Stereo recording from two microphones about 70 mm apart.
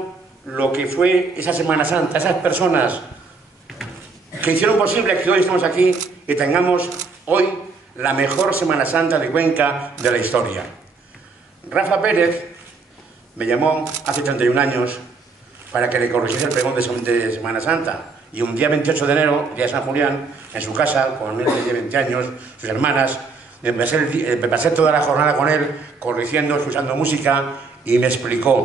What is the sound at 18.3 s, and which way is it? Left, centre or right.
A man's voice, centre.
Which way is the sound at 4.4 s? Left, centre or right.
Right.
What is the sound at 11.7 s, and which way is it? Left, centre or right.
Speech, centre.